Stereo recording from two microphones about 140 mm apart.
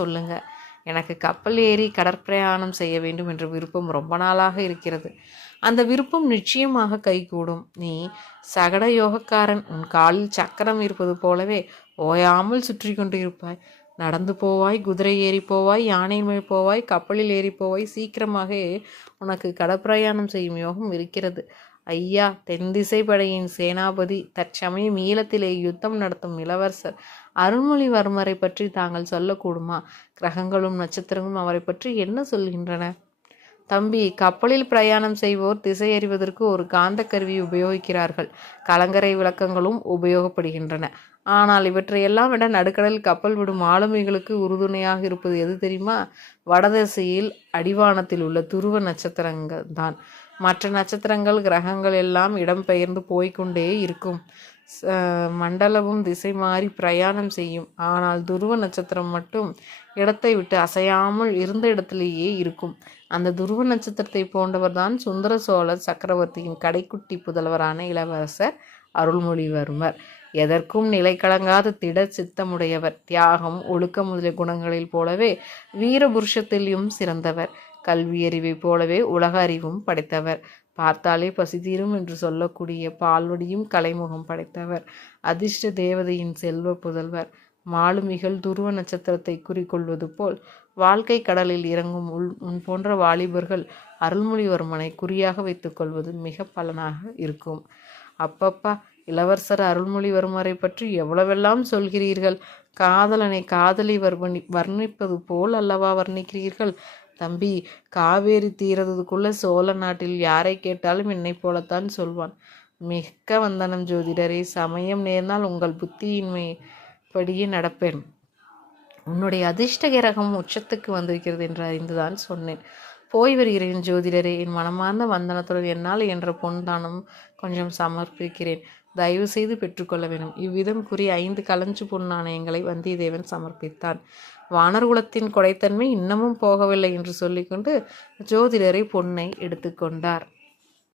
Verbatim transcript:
சொல்லுங்கள். எனக்கு கப்பல் ஏறி கடற்பிரயாணம் செய்ய வேண்டும் என்ற விருப்பம் ரொம்ப நாளாக இருக்கிறது. அந்த விருப்பம் நிச்சயமாக கைகூடும். நீ சகட யோகக்காரன். உன் காலில் சக்கரம் இருப்பது போலவே ஓயாமல் சுற்றி கொண்டு இருப்பாய். நடந்து போவாய், குதிரை ஏறி போவாய், யானை மேல் போவாய், கப்பலில் ஏறி போவாய். சீக்கிரமாக உனக்கு கடற்பிரயாணம் செய்யும் யோகம் இருக்கிறது. ஐயா, தென் திசை படையின் சேனாபதி, தற்சமயம் ஈழத்திலே யுத்தம் நடத்தும் இளவரசர் அருள்மொழிவர்மரை பற்றி தாங்கள் சொல்லக்கூடுமா? கிரகங்களும் நட்சத்திரங்களும் அவரை பற்றி என்ன சொல்கின்றன? தம்பி, கப்பலில் பிரயாணம் செய்வோர் திசை அறிவதற்கு ஒரு காந்த கருவி உபயோகிக்கிறார்கள். கலங்கரை விளக்கங்களும் உபயோகப்படுகின்றன. ஆனால் இவற்றையெல்லாம் விட நடுக்கடலில் கப்பல் விடும் ஆளுமைகளுக்கு உறுதுணையாக இருப்பது எது தெரியுமா? வடதிசையில் அடிவானத்தில் உள்ள துருவ நட்சத்திரங்கள் தான். மற்ற நட்சத்திரங்கள் கிரகங்கள் எல்லாம் இடம்பெயர்ந்து போய்கொண்டே இருக்கும். மண்டலமும் திசை மாறி பிரயாணம் செய்யும். ஆனால் துருவ நட்சத்திரம் மட்டும் இடத்தை விட்டு அசையாமல் இருந்த இடத்திலேயே இருக்கும். அந்த துருவ நட்சத்திரத்தை போன்றவர் தான் சுந்தர சோழ சக்கரவர்த்தியின் கடைக்குட்டி புதல்வரான இளவரசர் அருள்மொழிவர்மர். எதற்கும் நிலை கலங்காத திட சித்தமுடையவர். தியாகம், ஒழுக்கம் முதலிய குணங்களில் போலவே வீரபுருஷத்திலும் சிறந்தவர். கல்வி அறிவை போலவே உலக அறிவும் படைத்தவர். பார்த்தாலே பசிதீரும் என்று சொல்லக்கூடிய பால்வடியும் கலைமுகம் படைத்தவர். அதிர்ஷ்ட தேவதையின் செல்வ புதல்வர். மாலுமிகள் துருவ நட்சத்திரத்தை குறிக்கொள்வது போல் வாழ்க்கை கடலில் இறங்கும் உள் உன் போன்ற வாலிபர்கள் அருள்மொழிவர்மனை குறியாக வைத்துக் கொள்வது மிக பலனாக இருக்கும். அப்பப்பா, இளவரசர் அருள்மொழிவர்மரை பற்றி எவ்வளவெல்லாம் சொல்கிறீர்கள். காதலனை காதலி வர்ணி வர்ணிப்பது போல் அல்லவா வர்ணிக்கிறீர்கள்? தம்பி, காவேரி தீரதுக்குள்ள சோழ நாட்டில் யாரை கேட்டாலும் என்னை போலத்தான் சொல்வான். மிக்க வந்தனம் ஜோதிடரே. சமயம் நேர்ந்தால் உங்கள் புத்தியின்மை படியே நடப்பேன். உன்னுடைய அதிர்ஷ்ட கிரகம் உச்சத்துக்கு வந்திருக்கிறது என்று அறிந்துதான் சொன்னேன். போய் வருகிறேன் ஜோதிடரே. என் மனமார்ந்த வந்தனத்துடன் என்னால் என்ற பொன்தானம் கொஞ்சம் சமர்ப்பிக்கிறேன். தயவு செய்து பெற்றுக்கொள்ள வேண்டும். இவ்விதம் கூறி ஐந்து களஞ்சு பொன் நாணயங்களை வந்தியத்தேவன் சமர்ப்பித்தான். வானர்குலத்தின் கொடைத்தன்மை இன்னமும் போகவில்லை என்று சொல்லிக்கொண்டு ஜோதிடரை பொன்னை எடுத்துக்கொண்டார்.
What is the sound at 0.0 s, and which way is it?
Speech, 20° left (ahead or behind).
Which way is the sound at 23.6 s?
20° left (ahead or behind).